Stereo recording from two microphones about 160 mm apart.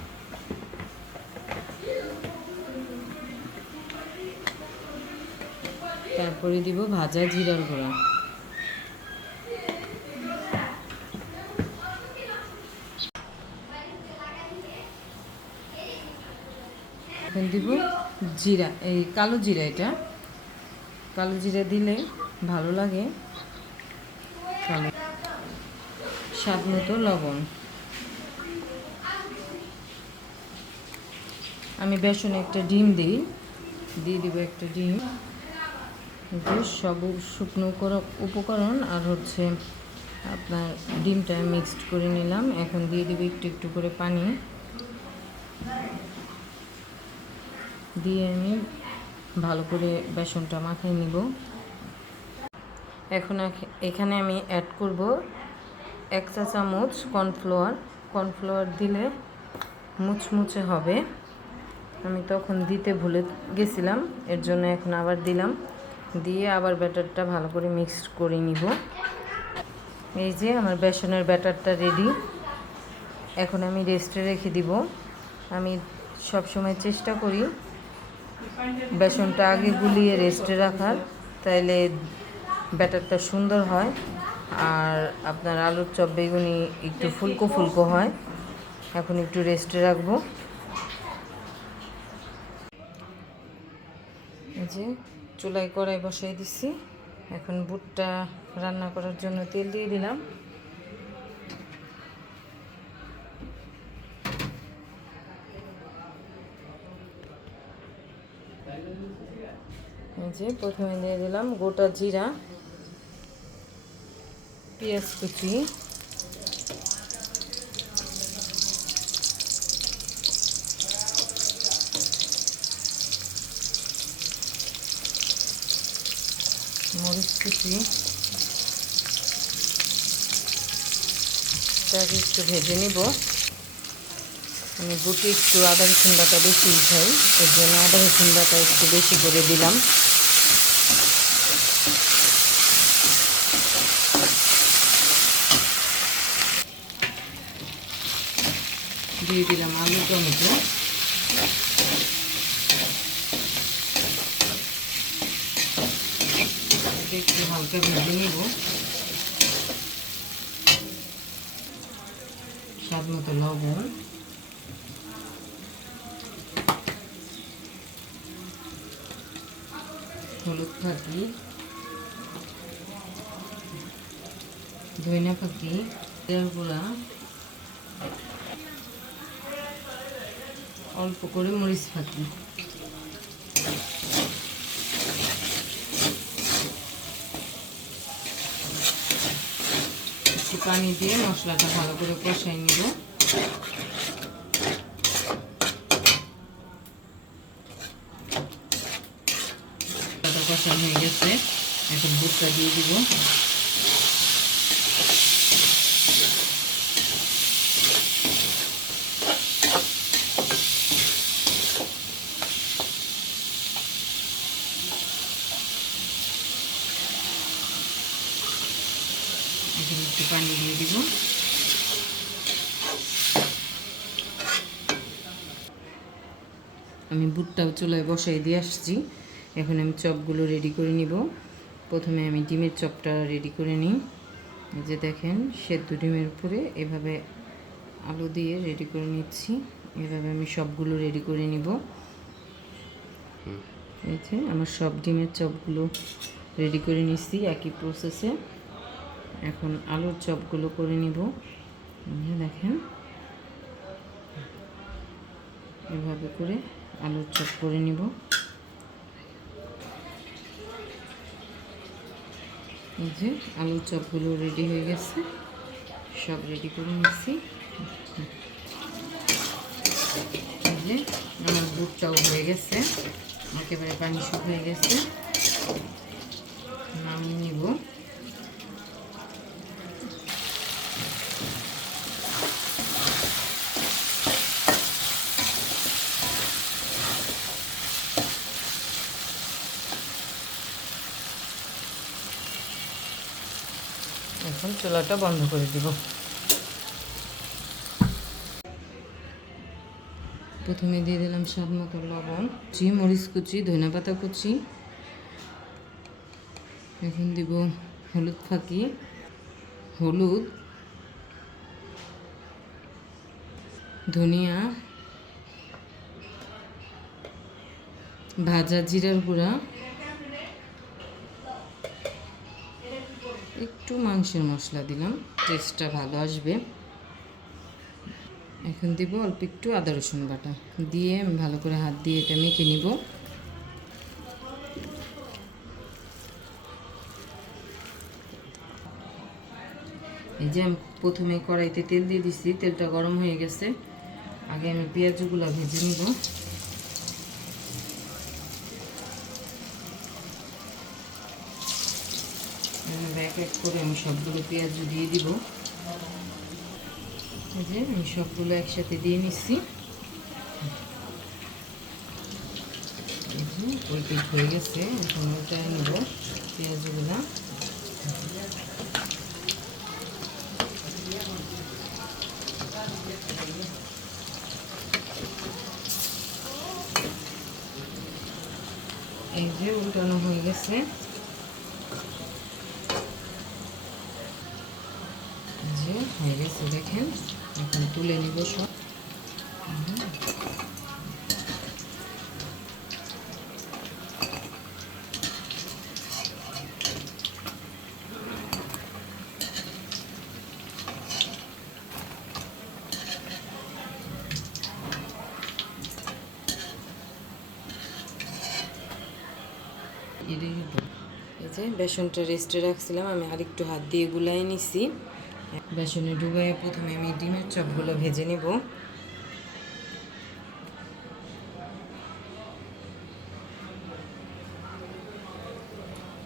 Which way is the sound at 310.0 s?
80° left.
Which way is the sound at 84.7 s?
15° left (ahead or behind).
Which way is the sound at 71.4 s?
15° left (ahead or behind).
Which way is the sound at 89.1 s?
10° left (ahead or behind).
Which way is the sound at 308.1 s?
80° left.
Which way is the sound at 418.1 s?
50° left (ahead or behind).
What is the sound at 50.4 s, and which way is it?
Speech, 25° left (ahead or behind).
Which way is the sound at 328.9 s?
65° right (ahead or behind).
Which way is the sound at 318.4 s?
70° left (ahead or behind).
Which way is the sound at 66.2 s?
10° left (ahead or behind).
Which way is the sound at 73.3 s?
15° left (ahead or behind).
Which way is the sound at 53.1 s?
5° left (ahead or behind).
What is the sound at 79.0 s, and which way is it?
Speech, 15° left (ahead or behind).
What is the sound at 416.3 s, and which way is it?
Speech, 75° left (ahead or behind).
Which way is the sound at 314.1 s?
65° left (ahead or behind).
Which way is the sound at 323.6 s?
75° left (ahead or behind).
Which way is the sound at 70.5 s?
15° left (ahead or behind).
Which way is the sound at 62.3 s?
15° left (ahead or behind).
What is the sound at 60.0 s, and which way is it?
A woman's voice, 10° left (ahead or behind).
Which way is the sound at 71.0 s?
Centre (ahead or behind).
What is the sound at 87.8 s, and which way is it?
Speech, 15° left (ahead or behind).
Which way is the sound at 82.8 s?
15° left (ahead or behind).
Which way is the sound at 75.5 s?
15° left (ahead or behind).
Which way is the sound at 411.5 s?
55° left (ahead or behind).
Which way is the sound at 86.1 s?
50° left (ahead or behind).